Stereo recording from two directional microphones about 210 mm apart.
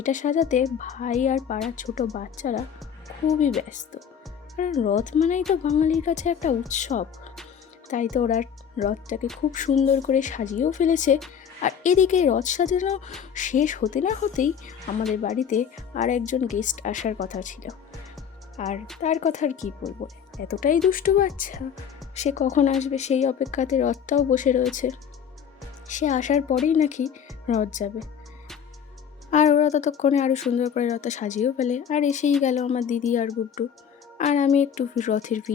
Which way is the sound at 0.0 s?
35° left (ahead or behind).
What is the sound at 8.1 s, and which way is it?
Speech, 35° left (ahead or behind).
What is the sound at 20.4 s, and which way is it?
Speech, 50° left (ahead or behind).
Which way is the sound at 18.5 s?
30° left (ahead or behind).